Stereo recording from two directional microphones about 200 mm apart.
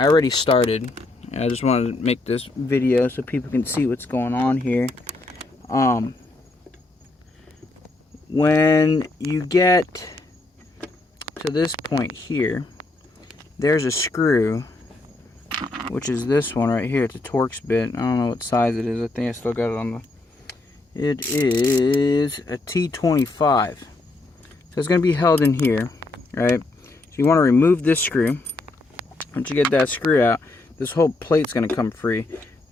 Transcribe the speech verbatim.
I already started. I just wanted to make this video so people can see what's going on here. Um, when you get to this point here, there's a screw, which is this one right here. It's a Torx bit. I don't know what size it is. I think I still got it on the... It is a T twenty-five. So it's going to be held in here, right? So you want to remove this screw. Once you get that screw out, this whole plate's going to come free.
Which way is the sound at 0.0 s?
20° left (ahead or behind).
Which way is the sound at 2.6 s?
10° left (ahead or behind).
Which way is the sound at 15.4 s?
25° right (ahead or behind).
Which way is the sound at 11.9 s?
20° left (ahead or behind).